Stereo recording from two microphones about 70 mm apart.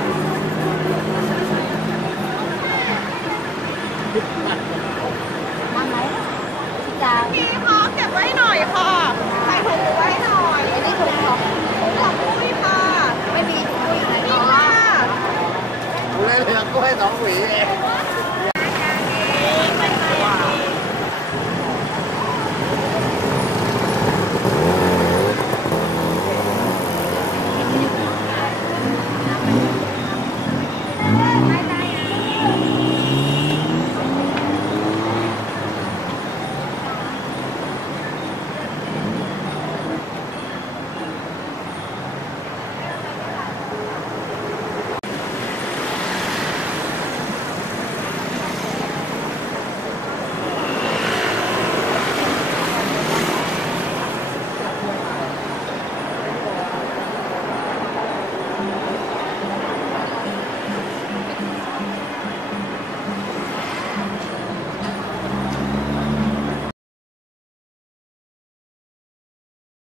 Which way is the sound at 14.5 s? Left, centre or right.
Left.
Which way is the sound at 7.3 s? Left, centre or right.
Right.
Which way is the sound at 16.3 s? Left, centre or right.
Right.